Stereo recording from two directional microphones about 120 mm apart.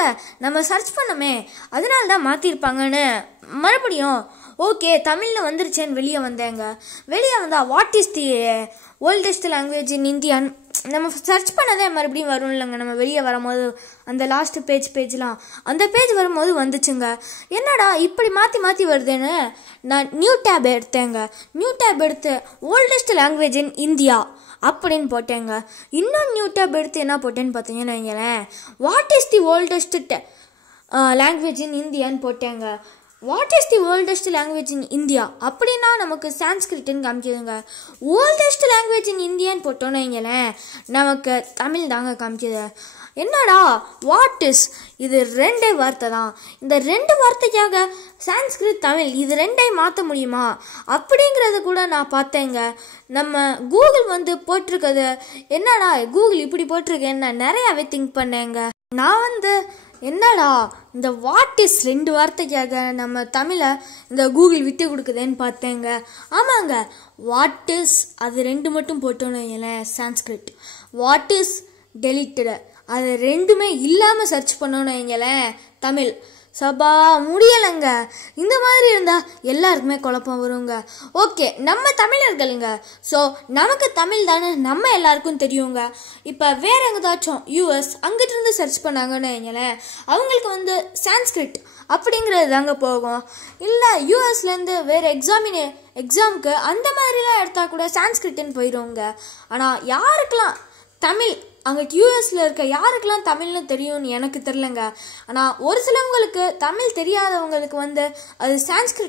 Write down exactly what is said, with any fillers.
நம்ம சர்ச் பண்ணோமே அதனால தான் மாற்றிருப்பாங்கன்னு மறுபடியும் ஓகே தமிழில் வந்துருச்சேன்னு வெளியே வந்தேங்க. வெளியே வந்தால் what is the oldest language இன் இந்தியான்னு நம்ம சர்ச் பண்ணதே மறுபடியும் வரும் இல்லைங்க. நம்ம வெளியே வரும்போது அந்த லாஸ்ட் பேஜ் பேஜ்லாம் அந்த பேஜ் வரும்போது வந்துச்சுங்க. என்னடா இப்படி மாற்றி மாற்றி வருதுன்னு நான் நியூ டேப் எடுத்தேங்க. நியூ டேப் எடுத்து ஓல்டஸ்ட் லாங்குவேஜ் இன் இந்தியா அப்படின்னு போட்டேங்க. இன்னொன்று நியூ டேப் எடுத்து என்ன போட்டேன்னு பார்த்தீங்கன்னா வைங்களேன், what is the oldest language இன் இந்தியான்னு போட்டேங்க. What is the oldest language in India அப்படின்னா நமக்கு சான்ஸ்கிரிட்னு காமிக்குதுங்க. ஓல்டஸ்ட் லாங்குவேஜ் இன் இந்தியான்னு போட்டோன்னு வைங்களேன் நமக்கு தமிழ் தாங்க காமிக்குது. என்னடா வாட் இஸ் இது ரெண்டே வார்த்தை தான், இந்த ரெண்டு வார்த்தைக்காக சான்ஸ்கிரிட் தமிழ் இது ரெண்டையும் மாற்ற முடியுமா அப்படிங்கிறத கூட நான் பார்த்தேங்க. நம்ம கூகுள் வந்து போட்டிருக்கிறது என்னடா கூகுள் இப்படி போட்டிருக்கேன்னு நான் நிறையாவே திங்க் பண்ணேங்க. நான் வந்து என்னடா இந்த வாட் இஸ் ரெண்டு வார்த்தைக்காக நம்ம தமிழை இந்த கூகுள் விட்டு கொடுக்குதேன்னு பார்த்தேங்க. ஆமாங்க, வாட் இஸ் அது ரெண்டு மட்டும் போட்டோன்னு வைங்களேன் சான்ஸ்கிரிட், வாட் இஸ் டெலிட்டடு அது ரெண்டுமே இல்லாமல் சர்ச் பண்ணோன்னு வைங்களேன் தமிழ். சபா முடியலைங்க. இந்த மாதிரி இருந்தால் எல்லாருக்குமே குழப்பம் வருங்க. ஓகே நம்ம தமிழர்களுங்க, ஸோ நமக்கு தமிழ் தானே நம்ம எல்லாருக்கும் தெரியுங்க. இப்போ வேறு எங்கேதாச்சும் யூஎஸ் அங்கிட்டிருந்து சர்ச் பண்ணாங்கன்னு வைங்களேன் அவங்களுக்கு வந்து சான்ஸ்கிரிட் அப்படிங்கிறது தாங்க போகும். இல்லை யூஎஸ்லேருந்து வேறு எக்ஸாமினே எக்ஸாமுக்கு அந்த மாதிரிலாம் எடுத்தால் கூட சான்ஸ்கிரிட்னு போயிடுவோங்க. ஆனால் யாருக்கெல்லாம் தமிழ் அங்கிட்டு யூஎஸில் இருக்க யாருக்கெல்லாம் தமிழ்னு தெரியும்னு எனக்கு தெரிலங்க. ஆனால் ஒரு சிலவங்களுக்கு தமிழ் தெரியாதவங்களுக்கு வந்து அது சான்ஸ்கிரிட்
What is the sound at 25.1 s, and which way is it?
Speech, 25° left (ahead or behind).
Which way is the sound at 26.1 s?
15° left (ahead or behind).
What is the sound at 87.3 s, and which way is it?
A woman's voice, 50° left (ahead or behind).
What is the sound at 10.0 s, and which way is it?
A woman's voice, 40° left (ahead or behind).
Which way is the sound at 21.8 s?
35° left (ahead or behind).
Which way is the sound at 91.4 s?
30° left (ahead or behind).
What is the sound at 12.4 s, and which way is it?
A woman's voice, 15° left (ahead or behind).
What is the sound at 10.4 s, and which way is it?
A woman's voice, 25° left (ahead or behind).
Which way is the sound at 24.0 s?
45° left (ahead or behind).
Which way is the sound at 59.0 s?
20° left (ahead or behind).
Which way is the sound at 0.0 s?
25° left (ahead or behind).